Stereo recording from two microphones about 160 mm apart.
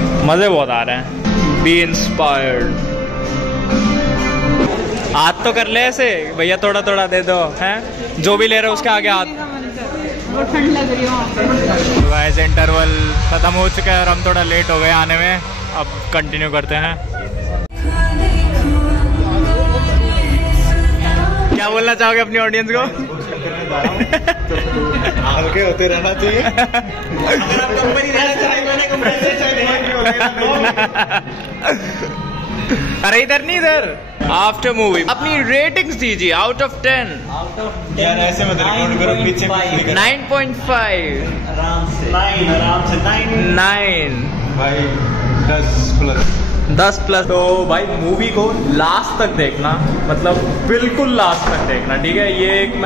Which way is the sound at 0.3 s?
5° left (ahead or behind).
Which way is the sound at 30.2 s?
10° left (ahead or behind).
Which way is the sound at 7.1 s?
20° left (ahead or behind).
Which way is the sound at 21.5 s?
5° left (ahead or behind).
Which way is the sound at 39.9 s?
5° right (ahead or behind).